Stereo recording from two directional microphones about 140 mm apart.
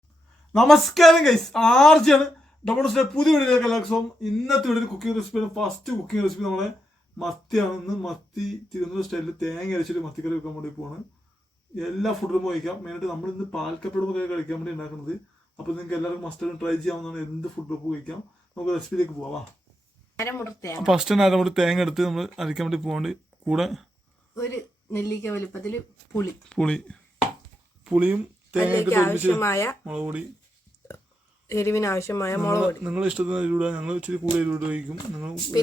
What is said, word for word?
നമസ്കാരം ഗൈസ്, ആർജിയാണ് ഡൊമിനോസിന്റെ പുതിയ വീഡിയോയിലേക്ക് എല്ലാവർക്കും. ഇന്നത്തെ വീഡിയോ കുക്കിംഗ് റെസിപ്പിയാണ്. ഫസ്റ്റ് കുക്കിംഗ് റെസിപ്പി നമ്മളെ മത്തിയാണ്. ഇന്ന് മത്തി തിരുവനന്തപുരം സ്റ്റൈലിൽ തേങ്ങ അരച്ചിട്ട് മത്തിക്കറി വെക്കാൻ വേണ്ടി പോവാണ്. എല്ലാ ഫുഡിലും കഴിക്കാം. മെയിനായിട്ട് നമ്മൾ ഇന്ന് പാൽക്കപ്പയുടെ കഴിക്കാൻ വേണ്ടി ഉണ്ടാക്കുന്നത്. അപ്പോൾ നിങ്ങൾക്ക് എല്ലാവർക്കും മസ്റ്റ് ട്രൈ ചെയ്യാവുന്നതാണ്. എന്ത് ഫുഡ് കഴിക്കാം. നമുക്ക് റെസിപ്പിയിലേക്ക് പോവാം. ഫസ്റ്റ് തന്നെ അരമുറി തേങ്ങ എടുത്ത് നമ്മൾ അരയ്ക്കാൻ വേണ്ടി പോകാണ്ട് കൂടെ ഒരു നെല്ലിക്ക വലുപ്പത്തിൽ പുളി പുളി പുളിയും ആവശ്യമായ മുളക് പൊടി, എരിവിന് ആവശ്യമായ മുളക് പൊടി. നിങ്ങളുടെ ഇഷ്ടത്തിന് എരിവിടുക. ഞങ്ങൾ ഇച്ചിരി കൂടുതൽ എരിവിട്ട് കഴിക്കും. നിങ്ങൾ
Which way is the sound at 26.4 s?
5° left (ahead or behind).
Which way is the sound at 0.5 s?
Centre (ahead or behind).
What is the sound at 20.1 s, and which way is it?
Speech, 20° left (ahead or behind).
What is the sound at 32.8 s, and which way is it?
Speech, 10° right (ahead or behind).